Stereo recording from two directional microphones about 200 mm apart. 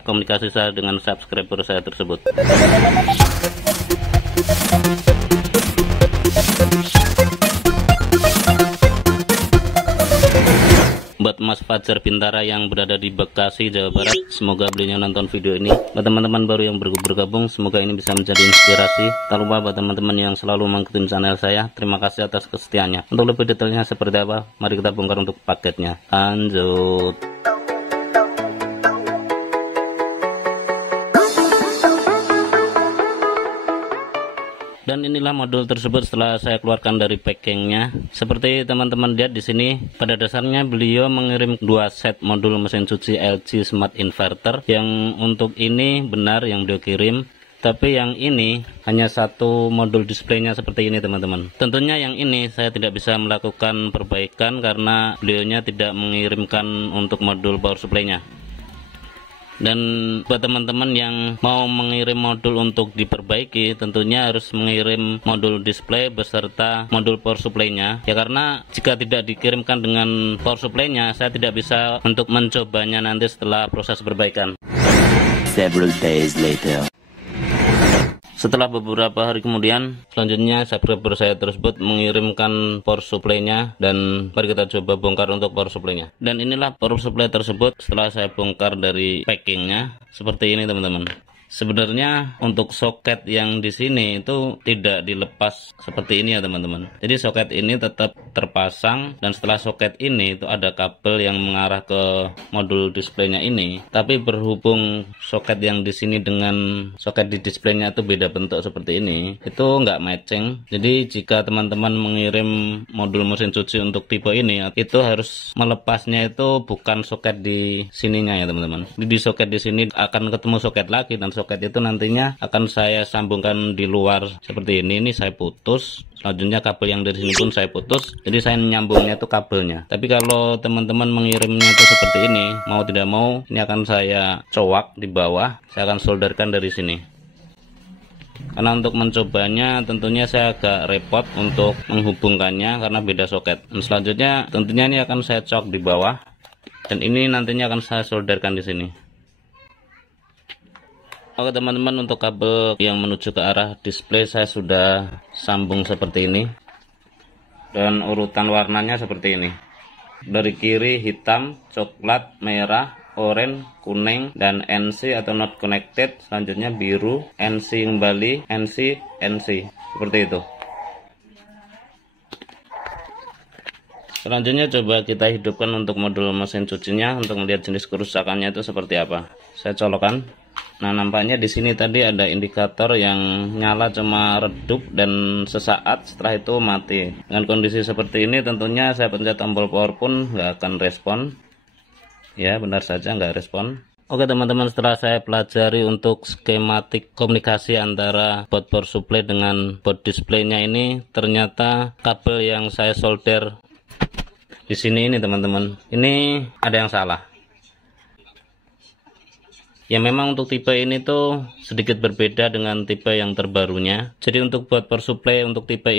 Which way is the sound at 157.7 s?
10° left (ahead or behind).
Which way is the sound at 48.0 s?
35° left (ahead or behind).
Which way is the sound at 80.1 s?
30° left (ahead or behind).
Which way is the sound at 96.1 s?
35° left (ahead or behind).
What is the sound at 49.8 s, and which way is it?
Speech, 35° left (ahead or behind).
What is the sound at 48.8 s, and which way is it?
Speech, 15° left (ahead or behind).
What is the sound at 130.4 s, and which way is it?
Mantra, 35° left (ahead or behind).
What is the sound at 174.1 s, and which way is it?
Speech, 30° right (ahead or behind).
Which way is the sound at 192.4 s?
15° left (ahead or behind).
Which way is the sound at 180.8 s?
5° left (ahead or behind).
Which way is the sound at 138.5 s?
20° left (ahead or behind).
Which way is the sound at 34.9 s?
35° left (ahead or behind).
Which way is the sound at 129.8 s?
30° left (ahead or behind).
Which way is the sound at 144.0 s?
30° left (ahead or behind).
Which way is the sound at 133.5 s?
15° left (ahead or behind).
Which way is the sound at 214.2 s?
30° left (ahead or behind).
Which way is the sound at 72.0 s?
40° left (ahead or behind).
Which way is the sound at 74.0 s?
20° left (ahead or behind).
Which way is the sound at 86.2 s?
35° left (ahead or behind).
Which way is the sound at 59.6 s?
35° left (ahead or behind).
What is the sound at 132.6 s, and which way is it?
Speech, 30° left (ahead or behind).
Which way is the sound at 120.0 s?
30° left (ahead or behind).